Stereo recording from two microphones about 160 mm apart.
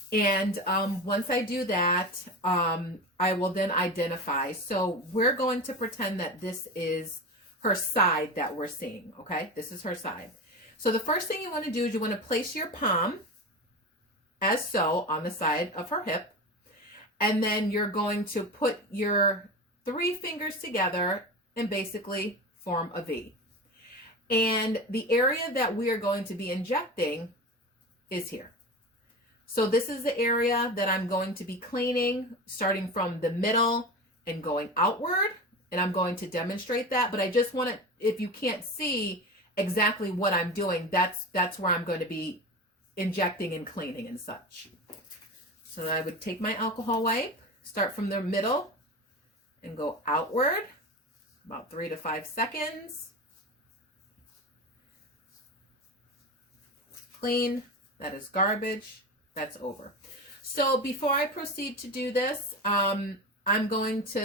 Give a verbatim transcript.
And um, once I do that, um, I will then identify. So we're going to pretend that this is her side that we're seeing, okay? This is her side. So the first thing you want to do is you want to place your palm, as so, on the side of her hip. And then you're going to put your three fingers together and basically form a V. And the area that we are going to be injecting is here. So this is the area that I'm going to be cleaning, starting from the middle and going outward. And I'm going to demonstrate that. But I just want to, if you can't see exactly what I'm doing, that's, that's where I'm going to be injecting and cleaning and such. So I would take my alcohol wipe, start from the middle and go outward about three to five seconds. Clean. That is garbage. That's over. So before I proceed to do this, um, I'm going to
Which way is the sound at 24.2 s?
70° left (ahead or behind).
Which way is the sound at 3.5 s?
60° left (ahead or behind).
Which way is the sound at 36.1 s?
65° left (ahead or behind).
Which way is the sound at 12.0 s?
60° left (ahead or behind).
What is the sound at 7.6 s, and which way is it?
A woman's voice, 55° left (ahead or behind).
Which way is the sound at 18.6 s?
60° left (ahead or behind).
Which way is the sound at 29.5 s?
65° left (ahead or behind).